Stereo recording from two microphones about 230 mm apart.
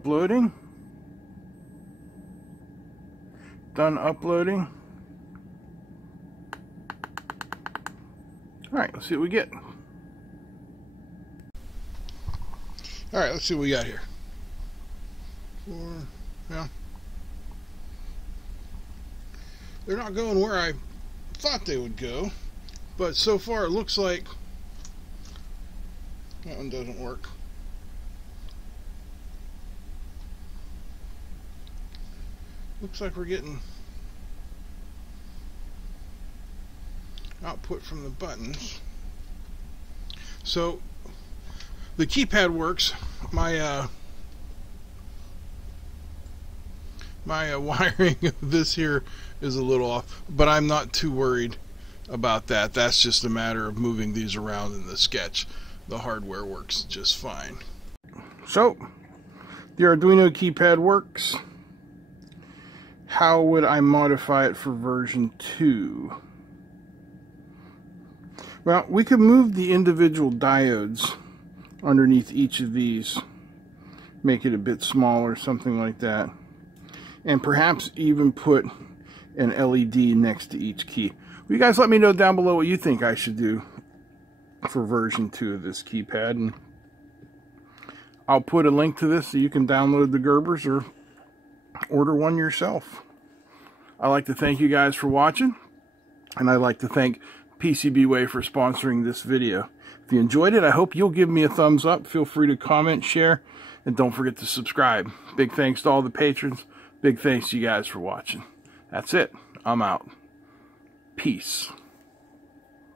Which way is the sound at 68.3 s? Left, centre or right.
Centre.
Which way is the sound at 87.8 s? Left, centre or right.
Centre.